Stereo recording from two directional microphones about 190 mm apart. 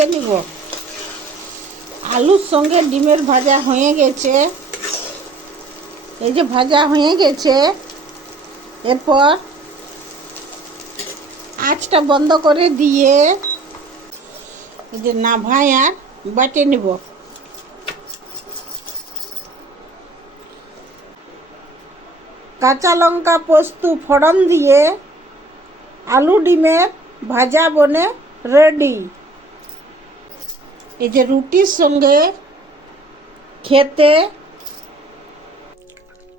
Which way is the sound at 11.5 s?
45° right (ahead or behind).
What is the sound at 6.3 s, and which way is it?
Speech, 25° right (ahead or behind).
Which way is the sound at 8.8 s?
25° right (ahead or behind).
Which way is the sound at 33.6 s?
30° right (ahead or behind).